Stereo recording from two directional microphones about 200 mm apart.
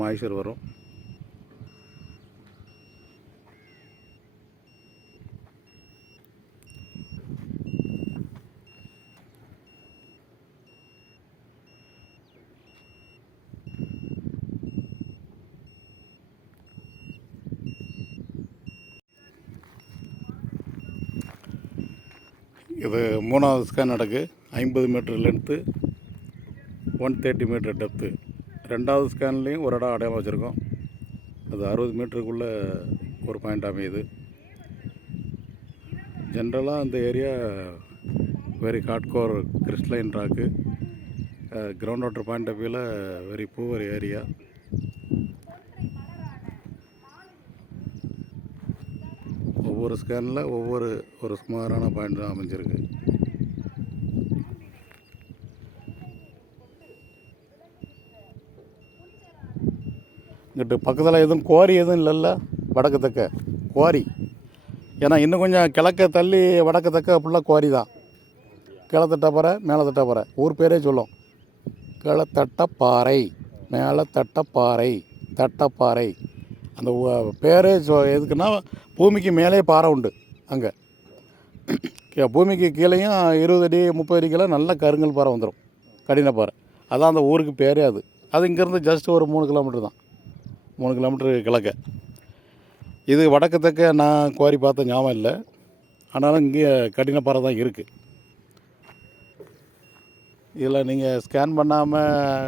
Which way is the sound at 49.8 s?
15° right (ahead or behind).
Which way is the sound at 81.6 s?
10° right (ahead or behind).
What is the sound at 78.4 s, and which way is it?
A man's voice, centre (ahead or behind).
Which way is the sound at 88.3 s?
10° left (ahead or behind).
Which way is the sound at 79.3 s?
10° right (ahead or behind).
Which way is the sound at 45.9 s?
20° left (ahead or behind).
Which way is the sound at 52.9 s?
55° left (ahead or behind).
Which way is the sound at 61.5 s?
10° right (ahead or behind).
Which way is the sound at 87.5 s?
15° right (ahead or behind).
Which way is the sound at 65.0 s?
5° left (ahead or behind).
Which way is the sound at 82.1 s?
10° right (ahead or behind).